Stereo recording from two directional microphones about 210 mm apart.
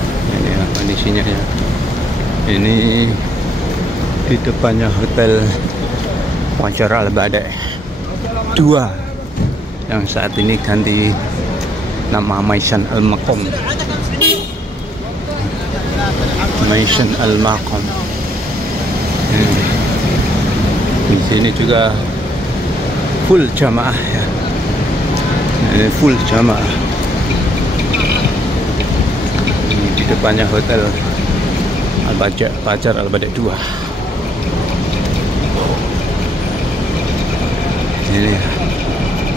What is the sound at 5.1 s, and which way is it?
Speech, 10° right (ahead or behind).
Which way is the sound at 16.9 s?
20° right (ahead or behind).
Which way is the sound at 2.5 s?
10° right (ahead or behind).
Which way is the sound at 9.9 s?
10° right (ahead or behind).